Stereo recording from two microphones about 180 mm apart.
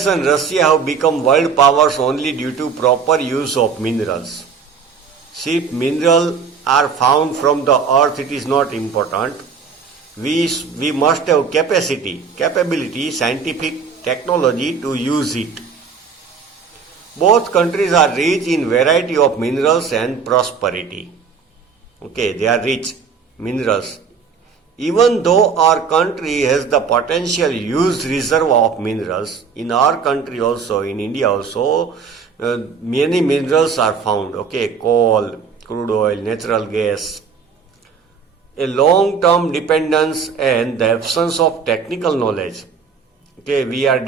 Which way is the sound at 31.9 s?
Centre (ahead or behind).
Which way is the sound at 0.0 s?
Centre (ahead or behind).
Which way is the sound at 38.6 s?
Centre (ahead or behind).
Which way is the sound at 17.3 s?
Centre (ahead or behind).